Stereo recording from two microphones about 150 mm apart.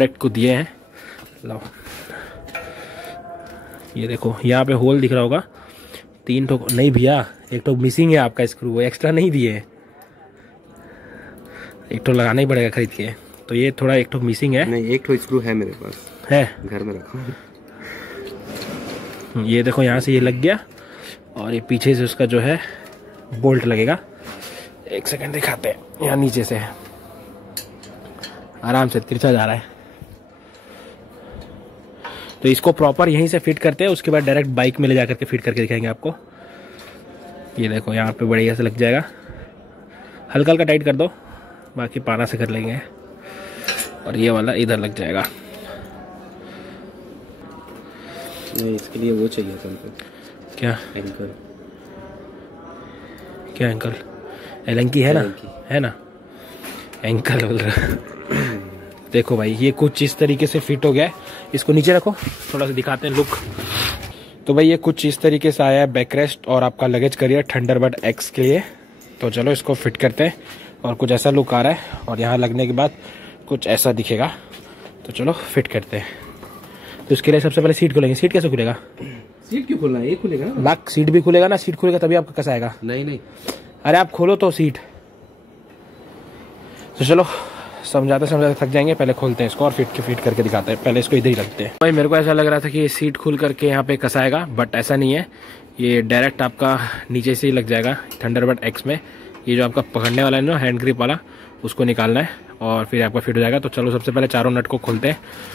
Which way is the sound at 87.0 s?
5° right (ahead or behind).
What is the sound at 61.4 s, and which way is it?
Speech, 25° right (ahead or behind).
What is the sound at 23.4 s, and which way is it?
A man's voice, 10° right (ahead or behind).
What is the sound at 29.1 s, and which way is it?
Speech, 30° left (ahead or behind).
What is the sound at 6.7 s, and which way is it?
Speech, 25° right (ahead or behind).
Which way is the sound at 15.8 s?
5° left (ahead or behind).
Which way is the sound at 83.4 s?
15° right (ahead or behind).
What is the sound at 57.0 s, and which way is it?
Speech, 5° right (ahead or behind).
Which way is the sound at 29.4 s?
50° left (ahead or behind).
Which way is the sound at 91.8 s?
5° left (ahead or behind).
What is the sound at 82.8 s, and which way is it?
Speech, 30° right (ahead or behind).